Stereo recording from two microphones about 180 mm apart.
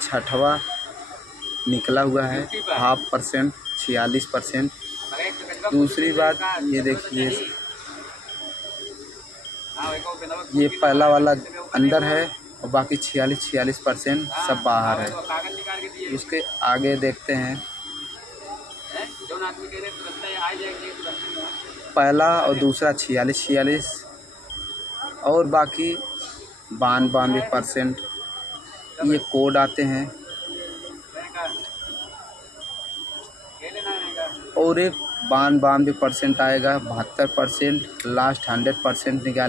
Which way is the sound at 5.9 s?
20° right (ahead or behind).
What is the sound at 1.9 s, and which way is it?
Speech, 10° right (ahead or behind).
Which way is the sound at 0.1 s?
10° right (ahead or behind).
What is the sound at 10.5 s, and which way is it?
Speech, 15° right (ahead or behind).